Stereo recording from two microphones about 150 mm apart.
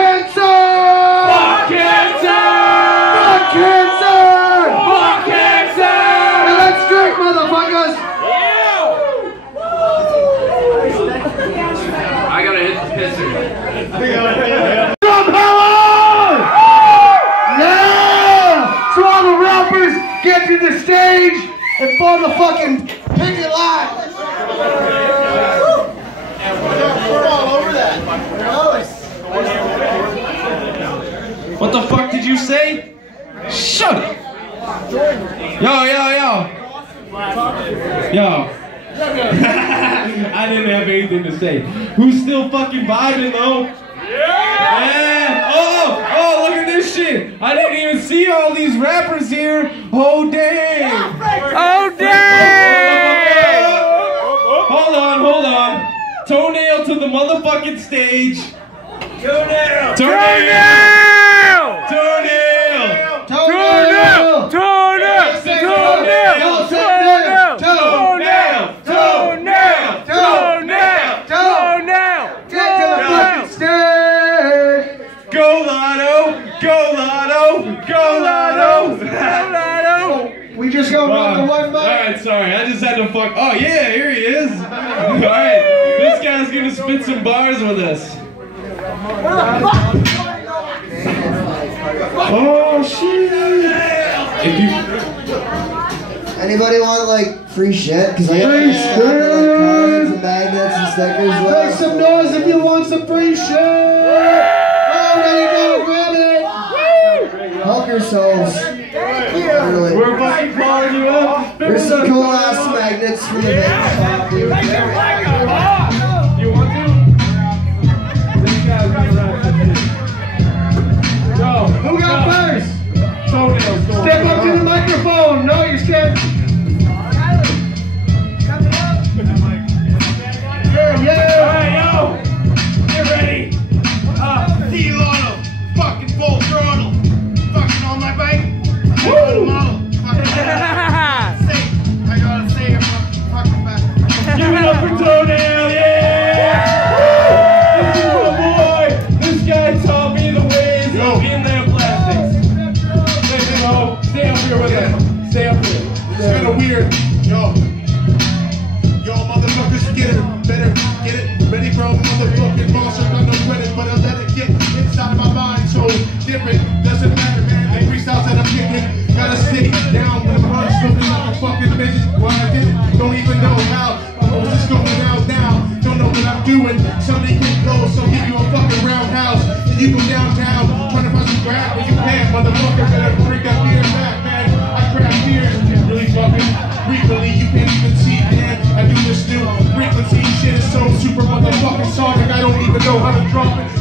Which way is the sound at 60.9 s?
Centre (ahead or behind).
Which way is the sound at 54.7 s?
50° right (ahead or behind).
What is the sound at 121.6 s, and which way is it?
Music, 70° right (ahead or behind).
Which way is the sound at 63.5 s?
5° right (ahead or behind).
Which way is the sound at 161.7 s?
70° right (ahead or behind).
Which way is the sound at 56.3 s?
45° right (ahead or behind).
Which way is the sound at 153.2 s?
75° right (ahead or behind).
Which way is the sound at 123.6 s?
70° right (ahead or behind).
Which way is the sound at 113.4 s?
30° left (ahead or behind).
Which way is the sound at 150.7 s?
70° right (ahead or behind).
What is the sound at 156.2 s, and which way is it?
Speech, 70° right (ahead or behind).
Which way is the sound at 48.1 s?
30° right (ahead or behind).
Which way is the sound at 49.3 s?
25° right (ahead or behind).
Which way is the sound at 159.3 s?
75° right (ahead or behind).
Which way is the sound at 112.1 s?
70° right (ahead or behind).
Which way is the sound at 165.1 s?
80° right.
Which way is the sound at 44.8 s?
60° right (ahead or behind).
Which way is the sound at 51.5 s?
5° left (ahead or behind).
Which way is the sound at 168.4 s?
70° right (ahead or behind).